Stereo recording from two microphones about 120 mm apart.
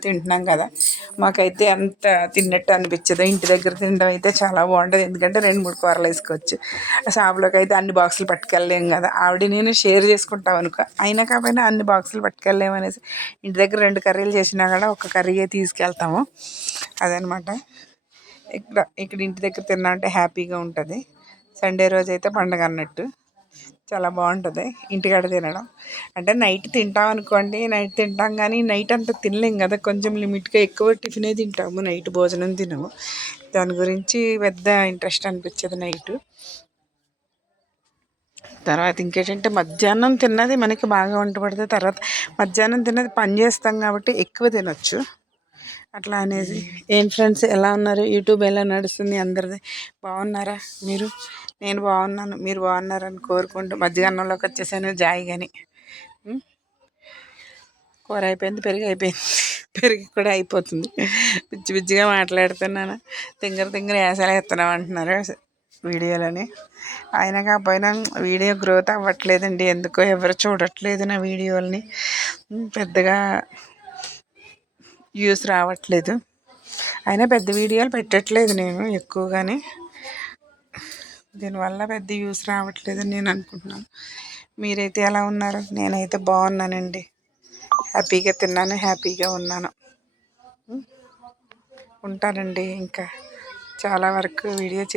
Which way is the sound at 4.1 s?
25° left (ahead or behind).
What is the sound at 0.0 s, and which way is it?
Speech, 60° left (ahead or behind).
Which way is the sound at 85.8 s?
20° left (ahead or behind).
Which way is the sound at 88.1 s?
10° left (ahead or behind).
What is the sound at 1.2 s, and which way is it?
Speech, 55° left (ahead or behind).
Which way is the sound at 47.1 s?
5° left (ahead or behind).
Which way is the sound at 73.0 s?
10° left (ahead or behind).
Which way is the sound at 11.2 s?
30° left (ahead or behind).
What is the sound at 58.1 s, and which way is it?
Speech, 10° left (ahead or behind).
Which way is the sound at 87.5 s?
20° left (ahead or behind).